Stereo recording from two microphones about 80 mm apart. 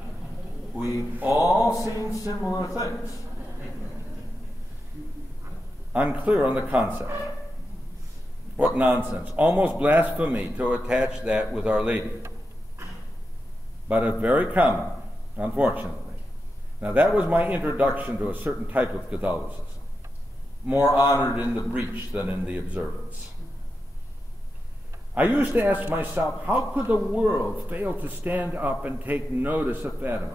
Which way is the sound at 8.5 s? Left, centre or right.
Centre.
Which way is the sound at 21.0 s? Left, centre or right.
Left.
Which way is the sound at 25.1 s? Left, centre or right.
Right.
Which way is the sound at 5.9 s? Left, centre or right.
Right.